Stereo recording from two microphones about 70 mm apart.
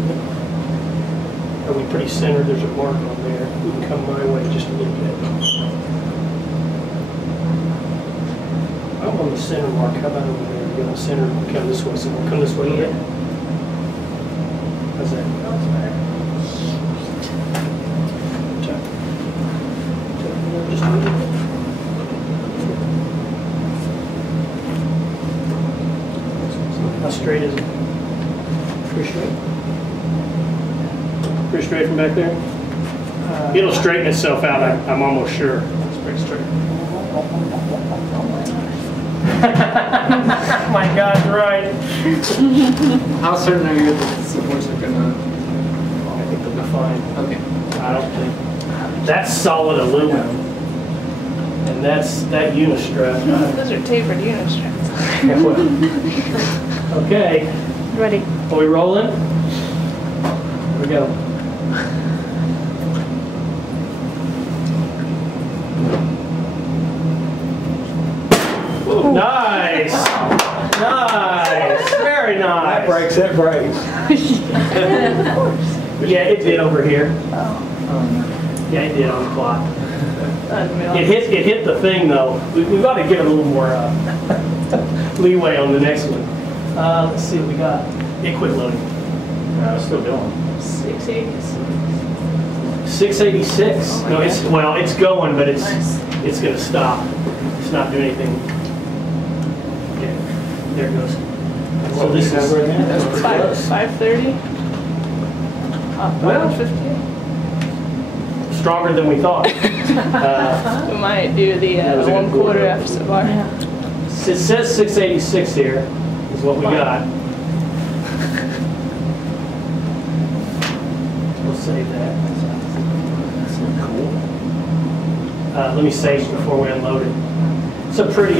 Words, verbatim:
Are we pretty centered? There's a mark on there. We can come my way just a little bit. I'm on the center mark. How about over there? We're on the center. We'll come this way. So we'll come this way a little bit. How's that? That's better. Tap. Tap just a little bit. How straight is it? Pretty straight. Pretty straight from back there? Uh, It'll straighten itself out, I, I'm almost sure. It's pretty straight. My God, right. How certain are you that the supports are going to... I think they'll be fine. Okay. I don't think... That's solid aluminum. And that's that unistrap. Those are tapered unistraps. Yeah, well. Okay. Ready. Are we rolling? Here we go. Ooh. Nice. Nice. Very nice. That breaks, that breaks. Of course. Yeah, it did over here. Oh. Yeah, it did on the clock. It hit, it hit the thing though. We, we've got to give it a little more uh, leeway on the next one. Uh, let's see what we got. It quit loading. No, it's still going. six eighty-six. six eighty-six. Oh no, it's well, it's going, but it's nice. It's going to stop. It's not doing anything. Okay, there it goes. So what this is right now? That's pretty five, close. five thirty. Uh, well, fifteen. Stronger than we thought. uh, we might do the uh, one quarter deficit bar. Yeah. It says six eighty-six here. Is what we got. We'll save that. That's cool. Uh, let me save before we unload it. It's a pretty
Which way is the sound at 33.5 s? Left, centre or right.
Centre.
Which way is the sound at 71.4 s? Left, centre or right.
Centre.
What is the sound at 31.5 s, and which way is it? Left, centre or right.
Speech, centre.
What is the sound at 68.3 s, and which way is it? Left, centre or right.
Music, centre.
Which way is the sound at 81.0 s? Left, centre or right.
Centre.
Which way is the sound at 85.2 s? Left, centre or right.
Centre.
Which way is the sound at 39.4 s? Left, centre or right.
Centre.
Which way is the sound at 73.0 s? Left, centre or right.
Left.